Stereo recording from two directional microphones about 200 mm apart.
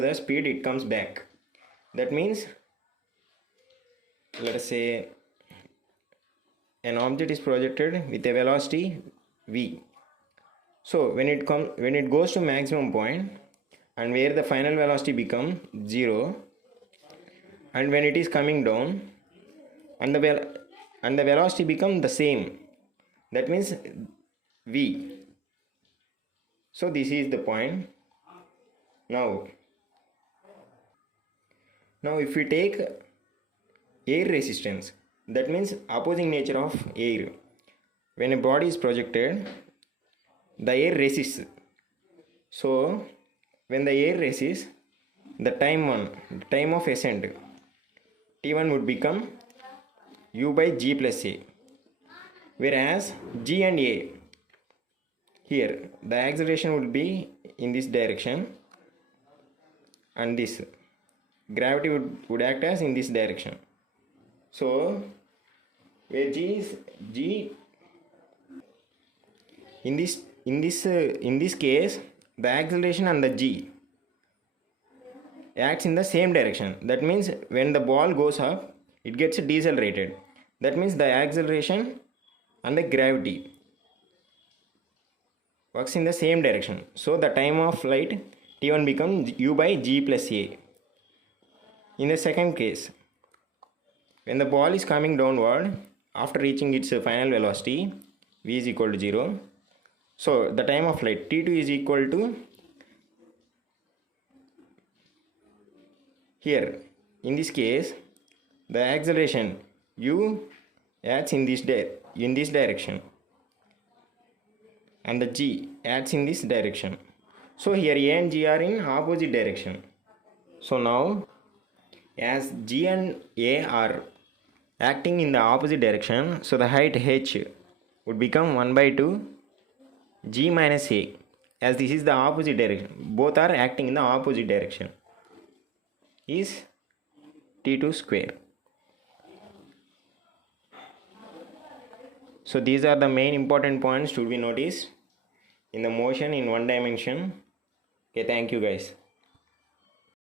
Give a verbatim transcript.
the speed it comes back. That means, let us say an object is projected with a velocity v. So when it comes when it goes to maximum point and where the final velocity becomes zero, and when it is coming down and the vel and the velocity becomes the same, that means v. So this is the point. Now now if we take air resistance, that means opposing nature of air. When a body is projected, the air resists. So when the air resists, the time one, the time of ascent, T one would become U by G plus A. Whereas G and A, here the acceleration would be in this direction, and this gravity would, would act as in this direction. So where G is G, in this in this uh, in this case, the acceleration and the G acts in the same direction. That means when the ball goes up, it gets decelerated. That means the acceleration and the gravity works in the same direction. So the time of flight T one becomes U by G plus A. In the second case, when the ball is coming downward after reaching its final velocity, v is equal to zero. So the time of flight T two is equal to, here in this case the acceleration u acts in this di in this direction and the g acts in this direction. So here a and g are in opposite direction. So now as g and a are acting in the opposite direction, so the height h would become one by two g minus a, as this is the opposite direction. Both are acting in the opposite direction, is T two square. So these are the main important points to be noticed in the motion in one dimension. Okay, thank you guys.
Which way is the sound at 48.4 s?
40° right (ahead or behind).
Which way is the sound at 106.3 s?
45° right (ahead or behind).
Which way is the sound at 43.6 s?
45° right (ahead or behind).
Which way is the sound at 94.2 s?
50° right (ahead or behind).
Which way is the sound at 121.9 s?
45° right (ahead or behind).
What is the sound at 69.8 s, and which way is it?
Speech, 40° right (ahead or behind).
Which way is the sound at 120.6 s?
35° right (ahead or behind).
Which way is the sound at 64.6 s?
50° right (ahead or behind).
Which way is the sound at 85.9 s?
45° right (ahead or behind).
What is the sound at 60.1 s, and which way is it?
Speech, 40° right (ahead or behind).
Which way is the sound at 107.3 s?
45° right (ahead or behind).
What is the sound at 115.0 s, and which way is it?
Speech, 40° right (ahead or behind).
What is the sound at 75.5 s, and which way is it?
Speech, 45° right (ahead or behind).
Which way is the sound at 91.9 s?
40° right (ahead or behind).